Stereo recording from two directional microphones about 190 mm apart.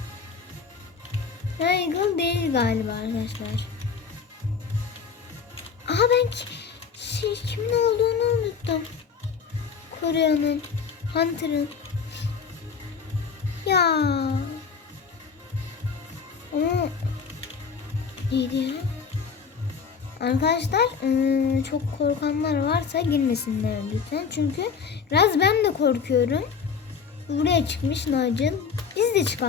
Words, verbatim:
Eagle değil galiba arkadaşlar. Aha ben şey, kimin olduğunu unuttum. Korea'nın, Hunter'ın. Ya. Ama iyiydi ya. Arkadaşlar ıı, çok korkanlar varsa girmesinler lütfen. Çünkü biraz ben de korkuyorum. Buraya çıkmış Nigel. Biz de çıkalım.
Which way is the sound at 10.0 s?
65° left (ahead or behind).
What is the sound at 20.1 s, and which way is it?
Speech, 60° left (ahead or behind).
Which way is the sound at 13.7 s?
60° left (ahead or behind).